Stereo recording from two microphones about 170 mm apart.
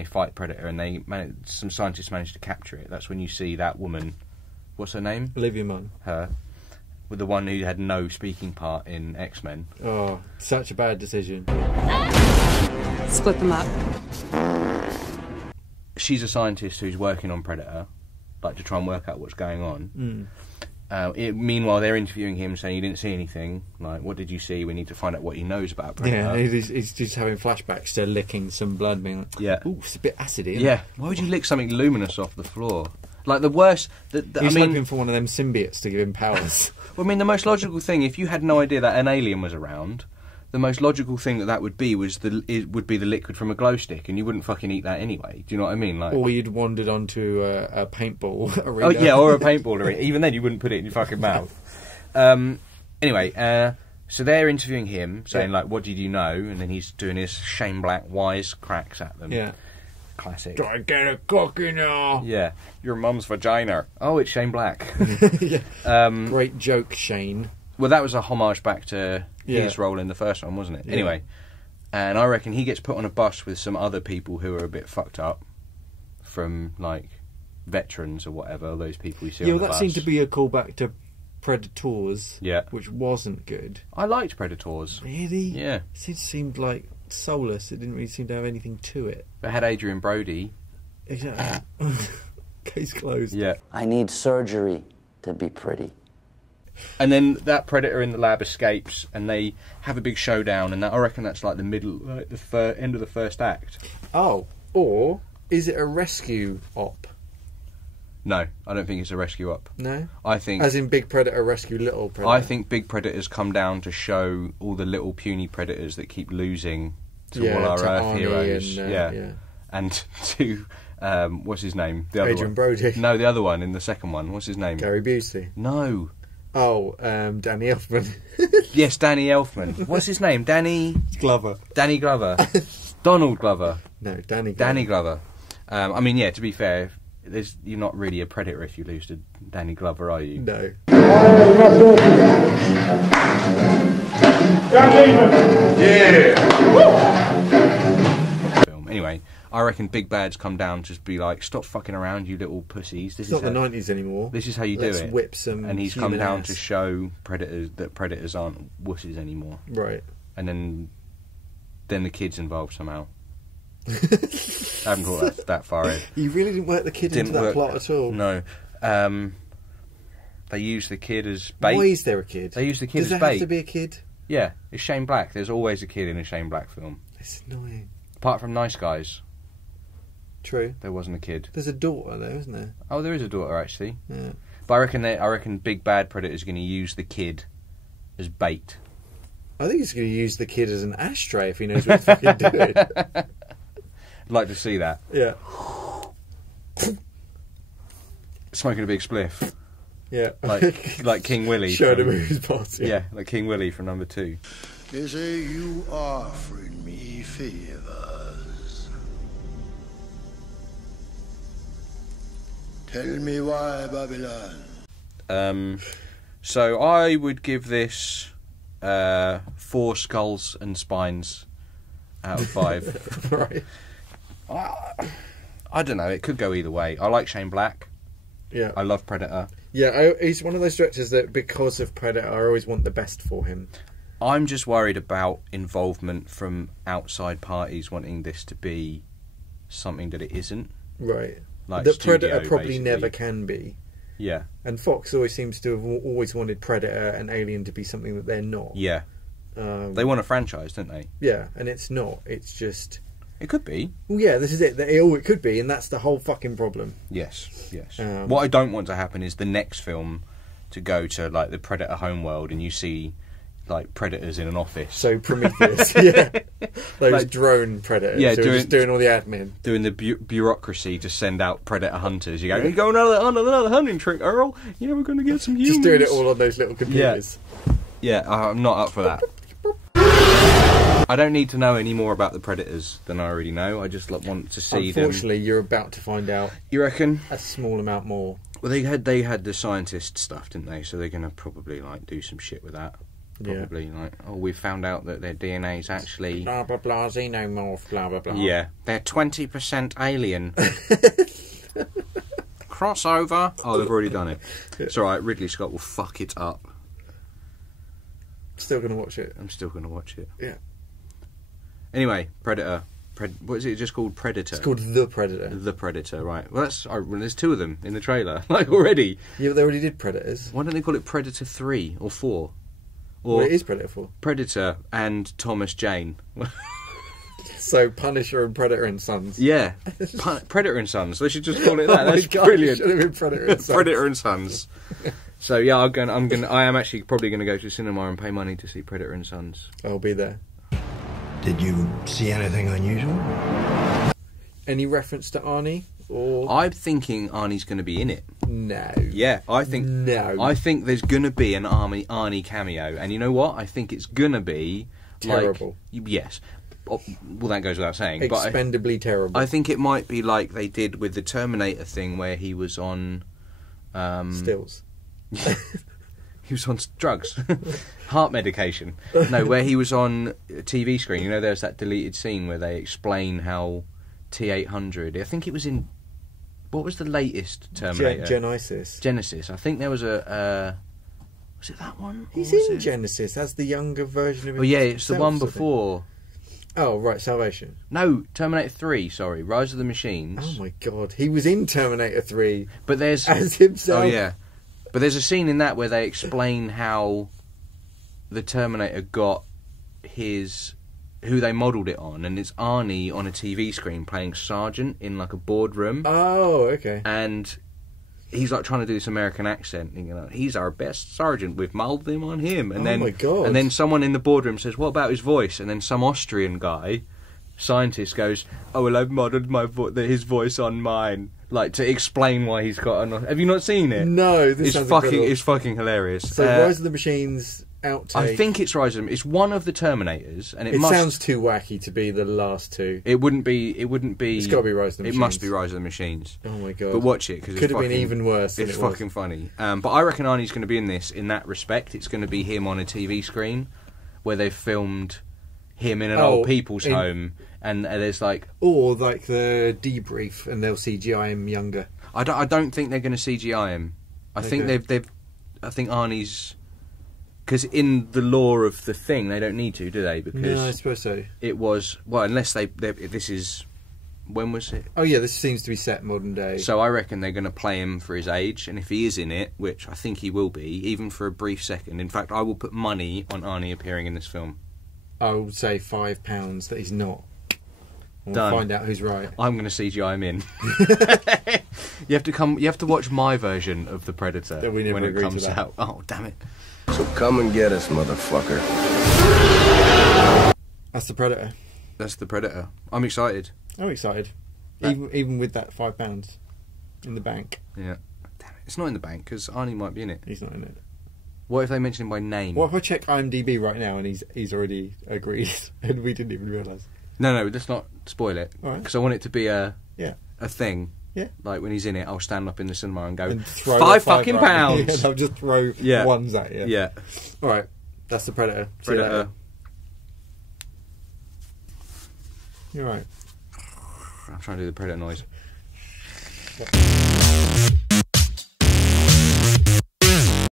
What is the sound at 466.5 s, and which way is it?
Speech, 5° right (ahead or behind).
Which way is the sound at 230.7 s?
60° right (ahead or behind).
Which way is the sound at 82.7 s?
50° right (ahead or behind).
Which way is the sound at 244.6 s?
55° right (ahead or behind).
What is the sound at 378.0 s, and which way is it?
Speech, 55° right (ahead or behind).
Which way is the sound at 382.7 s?
55° right (ahead or behind).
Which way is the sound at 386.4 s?
55° right (ahead or behind).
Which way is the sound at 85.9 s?
50° right (ahead or behind).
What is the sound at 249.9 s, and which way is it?
Speech, centre (ahead or behind).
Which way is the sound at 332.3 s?
60° right (ahead or behind).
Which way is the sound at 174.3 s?
10° right (ahead or behind).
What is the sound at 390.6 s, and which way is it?
Speech, 60° right (ahead or behind).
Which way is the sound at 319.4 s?
60° right (ahead or behind).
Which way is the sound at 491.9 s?
Centre (ahead or behind).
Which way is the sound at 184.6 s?
10° right (ahead or behind).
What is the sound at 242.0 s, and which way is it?
Speech, 55° right (ahead or behind).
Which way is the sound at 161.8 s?
5° right (ahead or behind).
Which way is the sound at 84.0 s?
10° right (ahead or behind).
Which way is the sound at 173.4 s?
55° right (ahead or behind).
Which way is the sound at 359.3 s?
5° right (ahead or behind).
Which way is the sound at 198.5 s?
5° right (ahead or behind).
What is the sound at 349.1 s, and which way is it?
Speech, centre (ahead or behind).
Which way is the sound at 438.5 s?
Centre (ahead or behind).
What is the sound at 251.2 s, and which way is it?
Speech, 60° right (ahead or behind).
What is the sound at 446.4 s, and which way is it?
Speech, 5° right (ahead or behind).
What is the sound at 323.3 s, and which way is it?
Speech, 60° right (ahead or behind).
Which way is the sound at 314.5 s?
60° right (ahead or behind).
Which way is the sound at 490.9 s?
50° right (ahead or behind).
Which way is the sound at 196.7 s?
60° right (ahead or behind).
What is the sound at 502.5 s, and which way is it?
Speech, 50° right (ahead or behind).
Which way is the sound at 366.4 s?
Centre (ahead or behind).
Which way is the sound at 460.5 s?
55° right (ahead or behind).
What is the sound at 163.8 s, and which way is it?
Speech, 55° right (ahead or behind).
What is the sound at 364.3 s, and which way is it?
Speech, 55° right (ahead or behind).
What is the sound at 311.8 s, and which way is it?
Speech, centre (ahead or behind).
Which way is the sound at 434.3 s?
60° right (ahead or behind).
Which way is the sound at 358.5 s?
60° right (ahead or behind).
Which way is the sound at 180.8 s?
10° right (ahead or behind).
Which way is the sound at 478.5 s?
55° right (ahead or behind).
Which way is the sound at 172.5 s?
10° right (ahead or behind).